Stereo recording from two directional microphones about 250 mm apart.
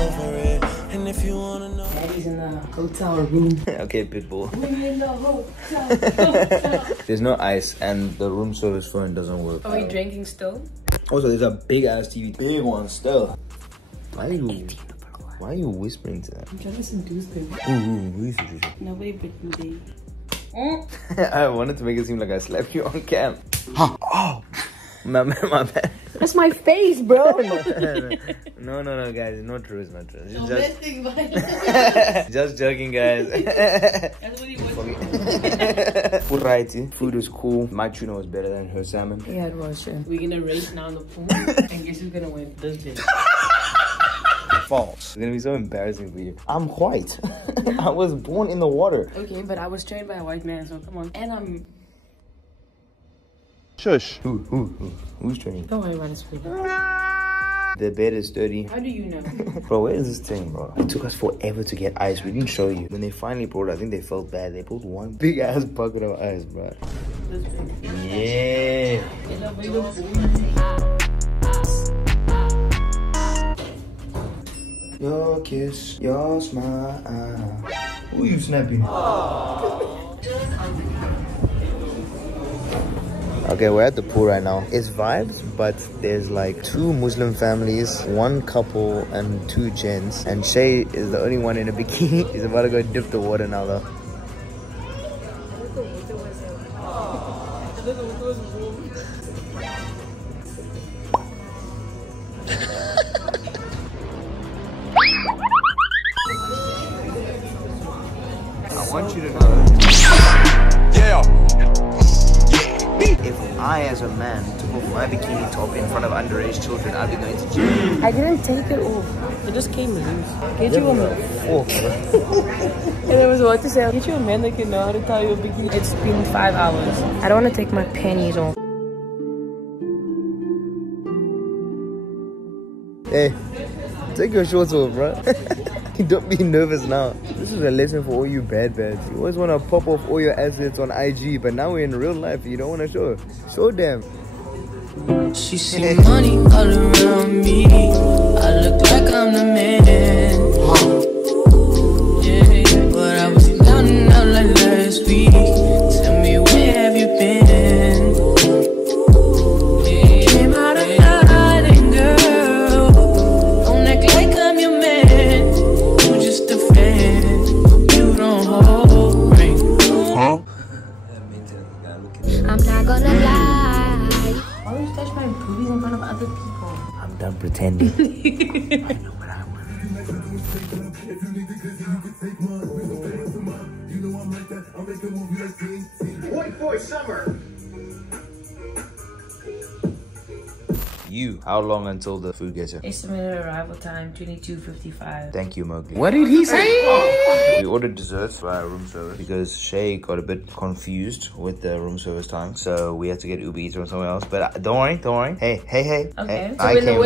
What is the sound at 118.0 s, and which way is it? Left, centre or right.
Speech, centre.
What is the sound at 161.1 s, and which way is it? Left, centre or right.
Music, centre.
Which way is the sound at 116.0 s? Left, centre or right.
Centre.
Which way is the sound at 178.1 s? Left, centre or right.
Right.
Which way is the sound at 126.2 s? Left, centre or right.
Centre.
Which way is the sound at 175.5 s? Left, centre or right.
Centre.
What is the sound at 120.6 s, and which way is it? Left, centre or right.
Speech, left.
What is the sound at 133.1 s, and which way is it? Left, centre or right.
A man's voice, centre.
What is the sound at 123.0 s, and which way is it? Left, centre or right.
Speech, left.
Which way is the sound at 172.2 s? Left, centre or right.
Centre.